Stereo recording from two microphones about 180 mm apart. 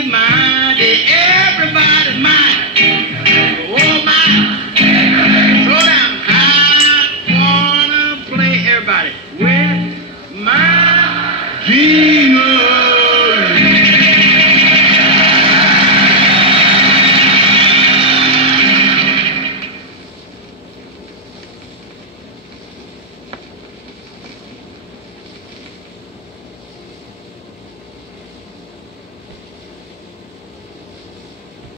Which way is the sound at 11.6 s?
30° right (ahead or behind).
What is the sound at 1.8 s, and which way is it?
Music, 30° right (ahead or behind).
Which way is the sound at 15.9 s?
30° right (ahead or behind).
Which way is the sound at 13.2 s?
30° right (ahead or behind).